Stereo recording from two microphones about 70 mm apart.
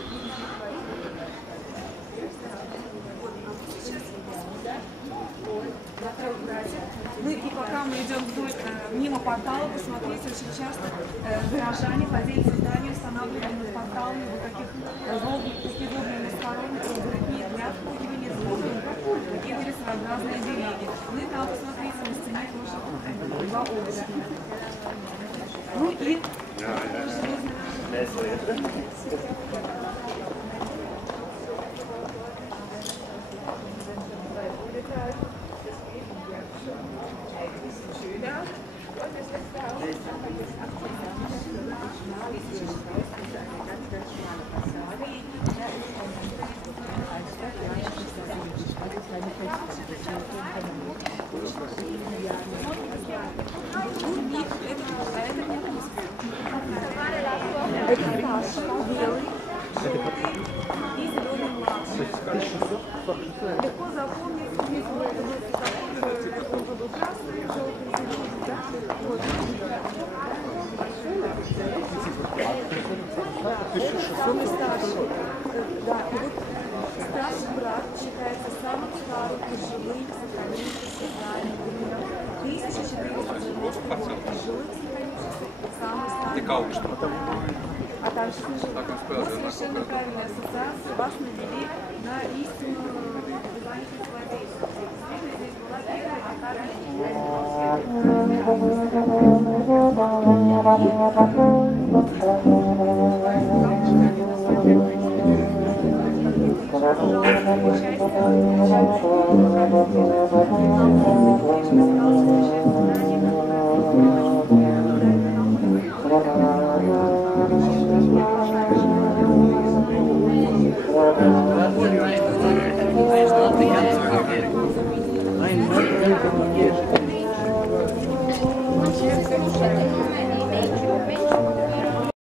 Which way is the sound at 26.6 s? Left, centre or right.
Centre.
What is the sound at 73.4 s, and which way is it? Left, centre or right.
Chatter, left.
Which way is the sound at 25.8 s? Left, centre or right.
Right.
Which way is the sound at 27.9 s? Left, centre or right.
Left.